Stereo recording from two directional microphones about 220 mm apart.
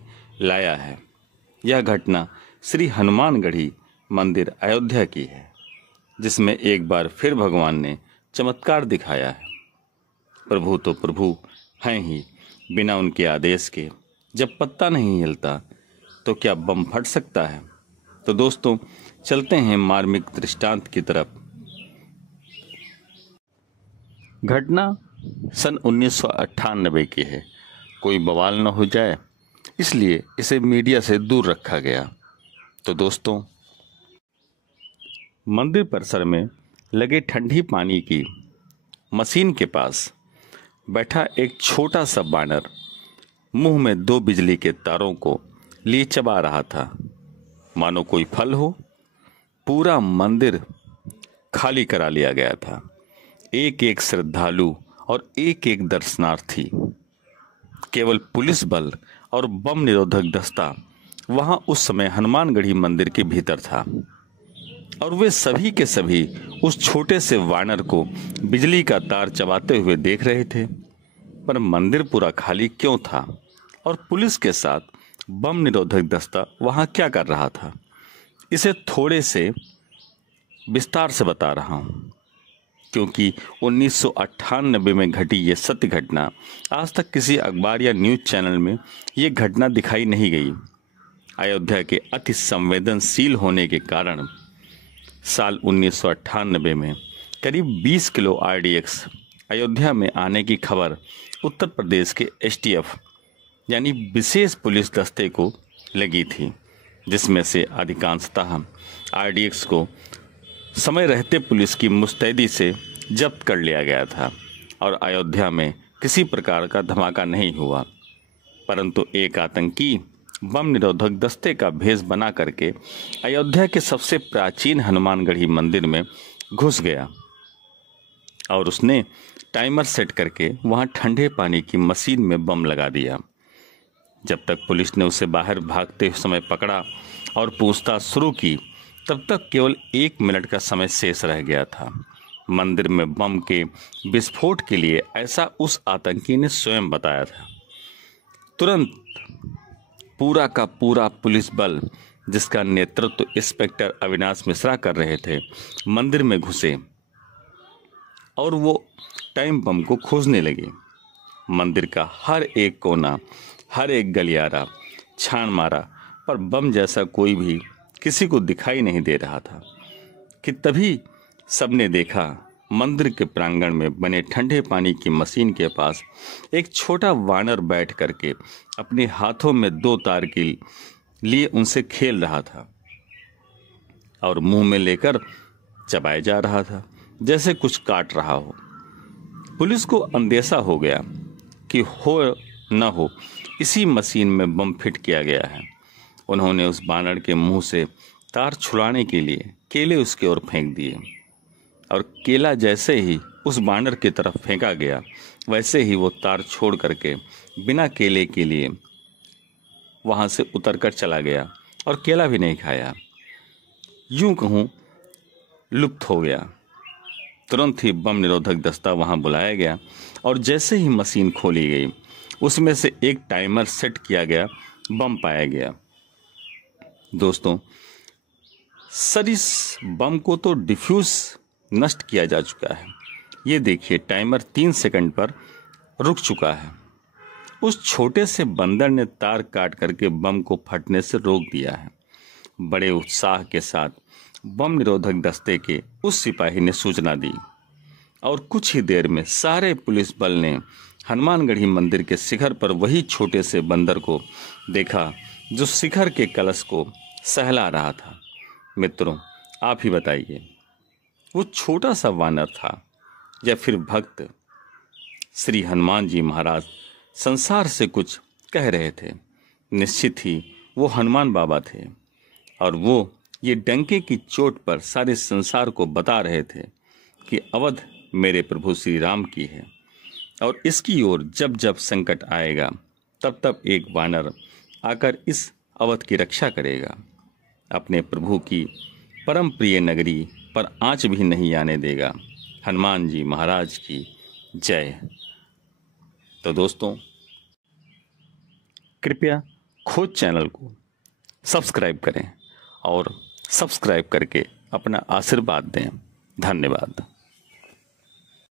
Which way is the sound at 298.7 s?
45° right (ahead or behind).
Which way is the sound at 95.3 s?
45° right (ahead or behind).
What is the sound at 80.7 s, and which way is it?
Speech, 45° right (ahead or behind).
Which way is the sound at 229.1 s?
45° right (ahead or behind).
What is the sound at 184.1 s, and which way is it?
Speech, 45° right (ahead or behind).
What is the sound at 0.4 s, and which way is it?
Speech, 40° right (ahead or behind).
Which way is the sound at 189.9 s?
45° right (ahead or behind).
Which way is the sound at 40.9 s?
45° right (ahead or behind).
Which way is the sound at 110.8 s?
45° right (ahead or behind).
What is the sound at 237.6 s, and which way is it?
Speech, 45° right (ahead or behind).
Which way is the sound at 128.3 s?
45° right (ahead or behind).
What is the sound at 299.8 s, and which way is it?
Speech, 50° right (ahead or behind).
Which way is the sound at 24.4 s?
50° right (ahead or behind).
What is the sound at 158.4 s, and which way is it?
Speech, 50° right (ahead or behind).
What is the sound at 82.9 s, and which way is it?
Speech, 50° right (ahead or behind).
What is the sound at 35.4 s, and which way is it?
Speech, 45° right (ahead or behind).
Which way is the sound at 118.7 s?
50° right (ahead or behind).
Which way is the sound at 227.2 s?
45° right (ahead or behind).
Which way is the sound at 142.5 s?
50° right (ahead or behind).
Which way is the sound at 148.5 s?
45° right (ahead or behind).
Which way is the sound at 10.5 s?
40° right (ahead or behind).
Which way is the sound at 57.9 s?
45° right (ahead or behind).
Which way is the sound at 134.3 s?
45° right (ahead or behind).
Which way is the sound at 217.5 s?
45° right (ahead or behind).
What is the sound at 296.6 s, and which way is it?
Speech, 30° right (ahead or behind).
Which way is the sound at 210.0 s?
45° right (ahead or behind).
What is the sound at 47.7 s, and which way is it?
Speech, 50° right (ahead or behind).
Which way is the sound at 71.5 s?
45° right (ahead or behind).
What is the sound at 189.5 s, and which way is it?
Speech, 45° right (ahead or behind).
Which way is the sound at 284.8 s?
40° right (ahead or behind).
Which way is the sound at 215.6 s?
45° right (ahead or behind).